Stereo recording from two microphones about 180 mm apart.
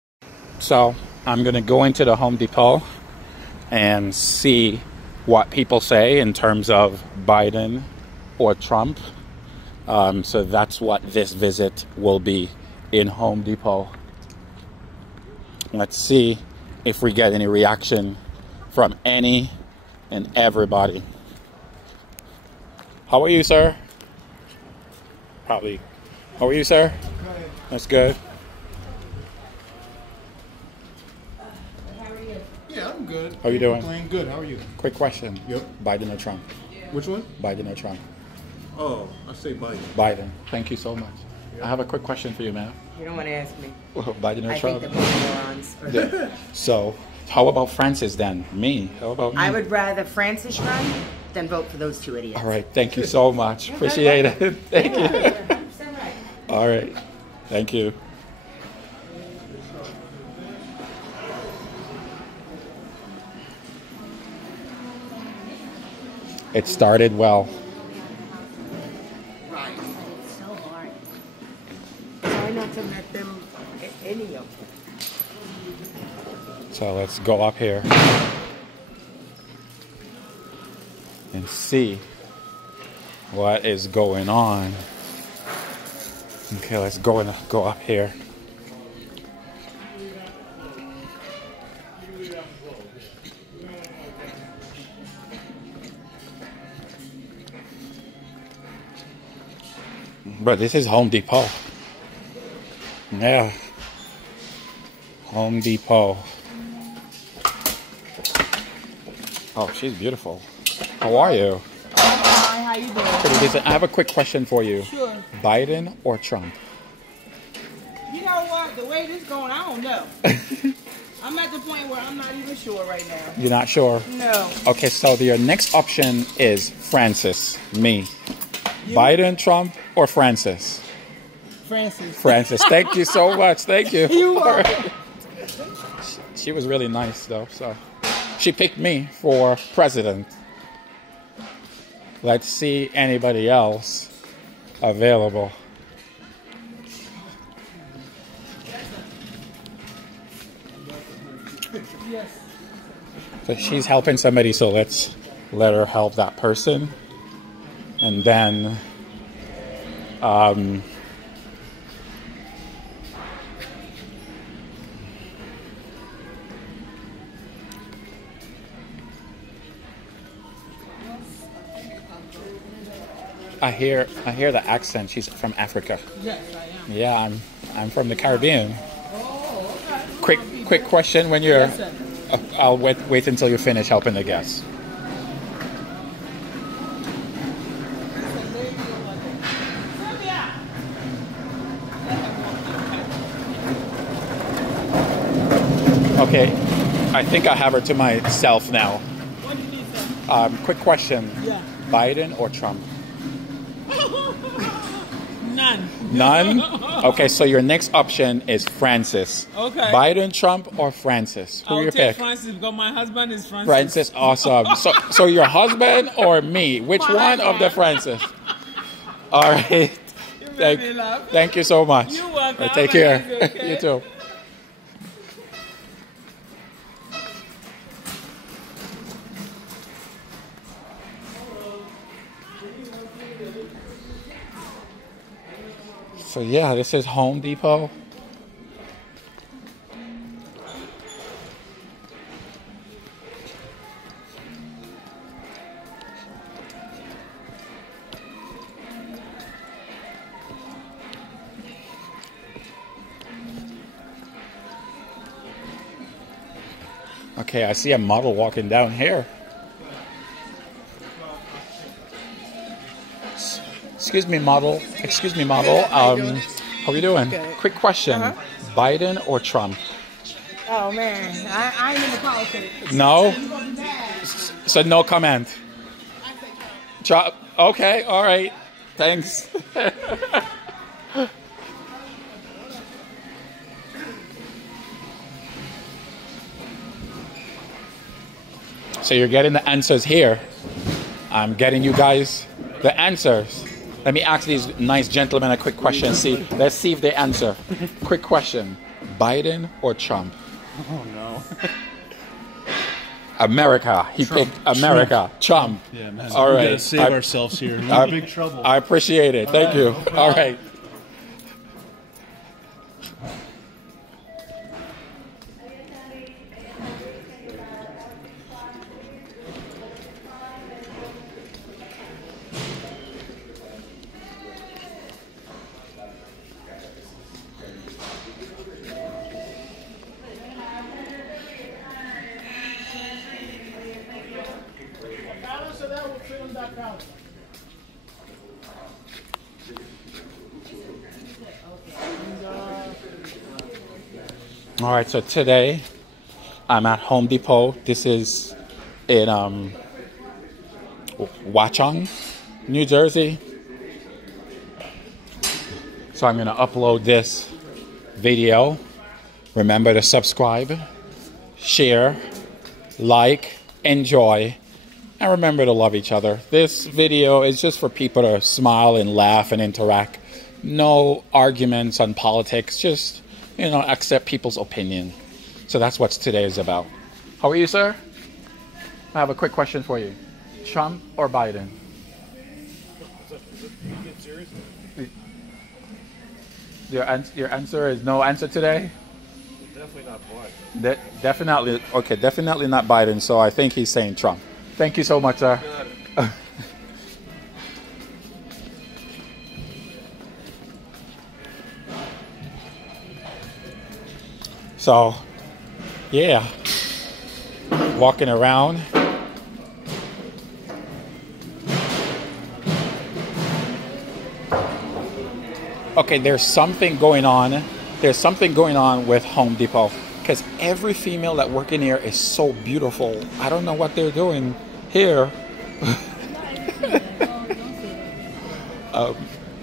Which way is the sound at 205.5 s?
50° left (ahead or behind).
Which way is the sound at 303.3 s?
20° left (ahead or behind).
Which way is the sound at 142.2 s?
45° left (ahead or behind).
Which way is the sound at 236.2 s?
40° left (ahead or behind).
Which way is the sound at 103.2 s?
60° left (ahead or behind).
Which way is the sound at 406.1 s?
40° left (ahead or behind).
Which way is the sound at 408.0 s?
40° left (ahead or behind).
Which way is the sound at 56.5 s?
50° left (ahead or behind).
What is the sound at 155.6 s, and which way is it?
Speech, 30° left (ahead or behind).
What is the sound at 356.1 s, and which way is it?
A man's voice, 35° left (ahead or behind).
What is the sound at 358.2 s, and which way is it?
A man's voice, 45° left (ahead or behind).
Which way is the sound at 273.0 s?
45° left (ahead or behind).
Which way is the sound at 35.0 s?
55° left (ahead or behind).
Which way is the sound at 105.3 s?
55° left (ahead or behind).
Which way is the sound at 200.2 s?
50° left (ahead or behind).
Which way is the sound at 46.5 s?
55° left (ahead or behind).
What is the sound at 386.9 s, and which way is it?
Speech, 10° left (ahead or behind).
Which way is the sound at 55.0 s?
45° left (ahead or behind).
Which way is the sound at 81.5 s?
45° left (ahead or behind).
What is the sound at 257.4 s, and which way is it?
Speech, 45° left (ahead or behind).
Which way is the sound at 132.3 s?
60° left (ahead or behind).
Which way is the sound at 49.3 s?
5° left (ahead or behind).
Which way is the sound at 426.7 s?
45° left (ahead or behind).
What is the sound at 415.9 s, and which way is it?
A man's voice, 45° left (ahead or behind).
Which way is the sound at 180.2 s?
55° left (ahead or behind).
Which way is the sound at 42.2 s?
40° left (ahead or behind).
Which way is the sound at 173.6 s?
50° left (ahead or behind).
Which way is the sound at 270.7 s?
20° left (ahead or behind).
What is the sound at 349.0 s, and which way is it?
A man's voice, 25° left (ahead or behind).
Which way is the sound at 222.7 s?
55° left (ahead or behind).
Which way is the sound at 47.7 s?
40° left (ahead or behind).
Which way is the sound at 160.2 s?
40° left (ahead or behind).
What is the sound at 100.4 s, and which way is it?
Speech, 40° left (ahead or behind).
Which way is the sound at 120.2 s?
60° left (ahead or behind).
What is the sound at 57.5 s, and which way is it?
Speech, 35° left (ahead or behind).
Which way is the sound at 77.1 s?
55° left (ahead or behind).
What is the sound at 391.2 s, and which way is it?
Speech, 15° left (ahead or behind).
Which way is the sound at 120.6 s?
45° left (ahead or behind).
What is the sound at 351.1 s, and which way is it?
Speech, 40° left (ahead or behind).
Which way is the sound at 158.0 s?
45° left (ahead or behind).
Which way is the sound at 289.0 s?
40° left (ahead or behind).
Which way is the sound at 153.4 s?
60° left (ahead or behind).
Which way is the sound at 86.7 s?
45° left (ahead or behind).